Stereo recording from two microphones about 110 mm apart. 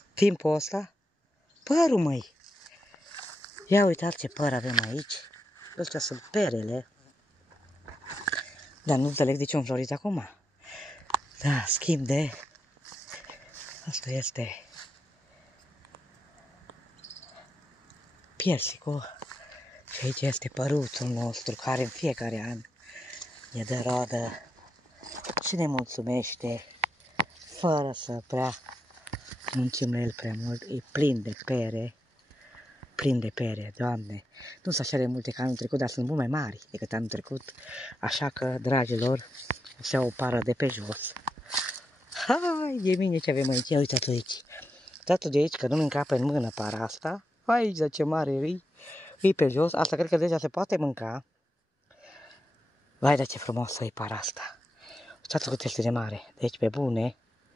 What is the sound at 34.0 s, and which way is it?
Speech, 35° right (ahead or behind).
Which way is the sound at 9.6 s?
5° left (ahead or behind).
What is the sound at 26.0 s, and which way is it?
Speech, 25° right (ahead or behind).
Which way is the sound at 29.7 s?
25° right (ahead or behind).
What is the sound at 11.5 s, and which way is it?
Speech, 10° right (ahead or behind).